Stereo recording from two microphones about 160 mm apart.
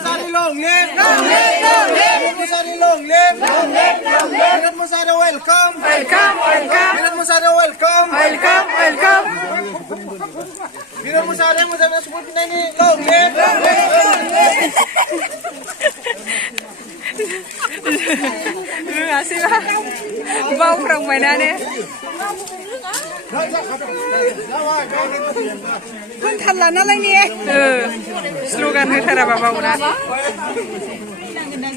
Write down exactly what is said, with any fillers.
Sari long live! Long live! Long live! Binat Mosari long live! Long live! Long live! Binat Mosari welcome! Welcome! Welcome! Binat Mosari welcome! Welcome! Welcome! Binat Mosari mo dyan na support na ni long live! Long live! Long live! Ngasih lah, bau perang mainannya. Kan lah nalai ni. Slogan kita apa bau nak?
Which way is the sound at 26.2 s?
70° right (ahead or behind).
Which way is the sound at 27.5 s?
5° right (ahead or behind).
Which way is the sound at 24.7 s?
40° left (ahead or behind).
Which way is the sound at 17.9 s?
5° left (ahead or behind).